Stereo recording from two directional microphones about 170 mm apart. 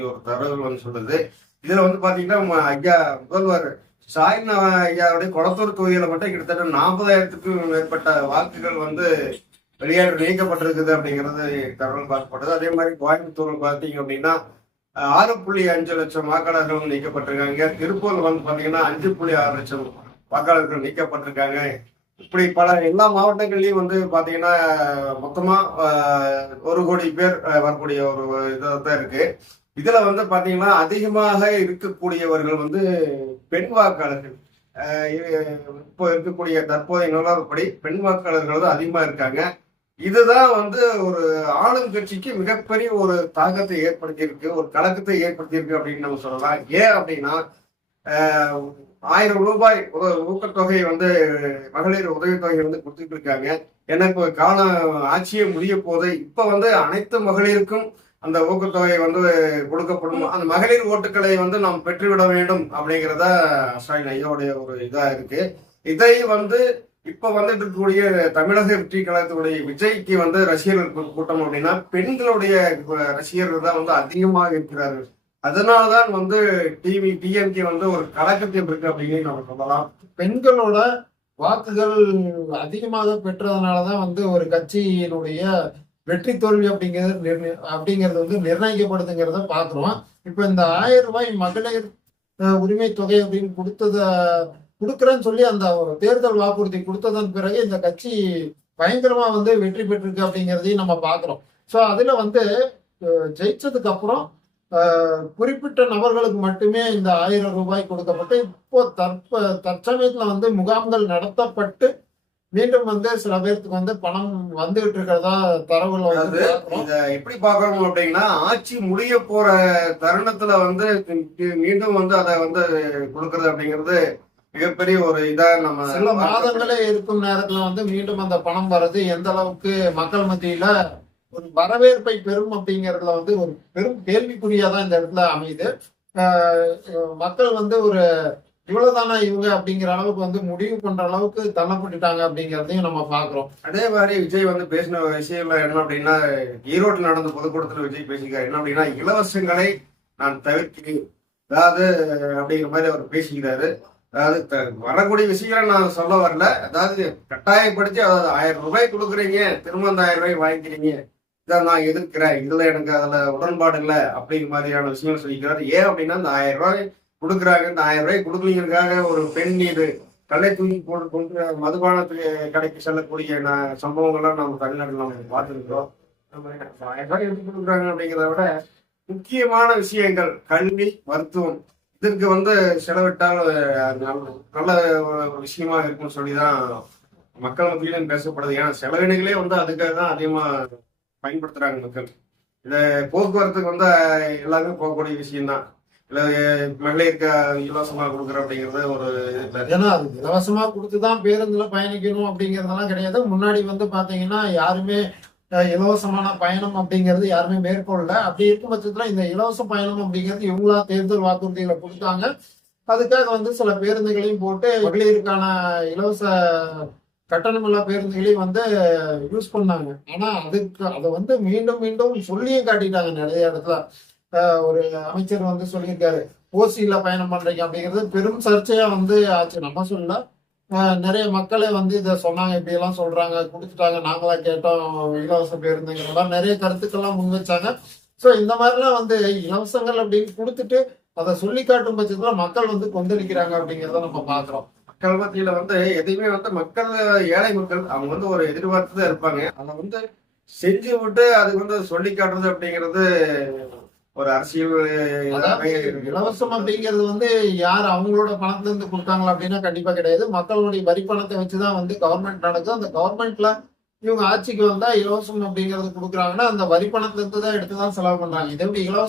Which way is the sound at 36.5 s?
15° right (ahead or behind).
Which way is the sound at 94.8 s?
5° left (ahead or behind).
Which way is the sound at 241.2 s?
5° left (ahead or behind).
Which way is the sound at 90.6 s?
10° left (ahead or behind).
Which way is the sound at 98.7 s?
5° left (ahead or behind).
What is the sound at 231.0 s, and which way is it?
Speech, 10° left (ahead or behind).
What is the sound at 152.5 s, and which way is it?
A man's voice, 15° right (ahead or behind).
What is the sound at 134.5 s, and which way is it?
Speech, 5° left (ahead or behind).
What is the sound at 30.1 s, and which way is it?
Speech, 15° right (ahead or behind).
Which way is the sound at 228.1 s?
10° left (ahead or behind).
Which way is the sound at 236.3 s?
10° left (ahead or behind).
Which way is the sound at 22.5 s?
15° right (ahead or behind).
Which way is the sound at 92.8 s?
5° left (ahead or behind).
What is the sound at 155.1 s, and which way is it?
A man's voice, 15° right (ahead or behind).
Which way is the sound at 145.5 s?
15° right (ahead or behind).